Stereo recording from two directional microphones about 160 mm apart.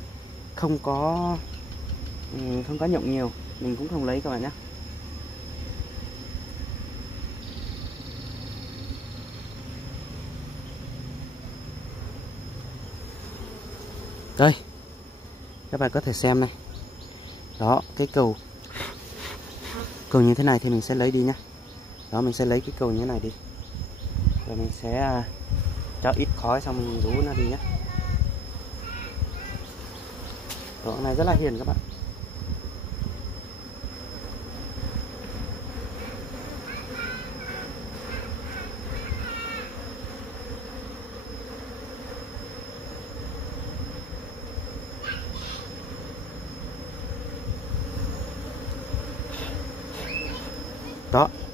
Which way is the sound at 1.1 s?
5° left (ahead or behind).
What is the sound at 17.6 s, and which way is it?
Speech, 25° left (ahead or behind).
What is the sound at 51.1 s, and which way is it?
Bee, 20° left (ahead or behind).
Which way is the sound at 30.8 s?
20° left (ahead or behind).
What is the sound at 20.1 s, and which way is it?
Speech, 15° left (ahead or behind).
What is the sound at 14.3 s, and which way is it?
Insect, 30° left (ahead or behind).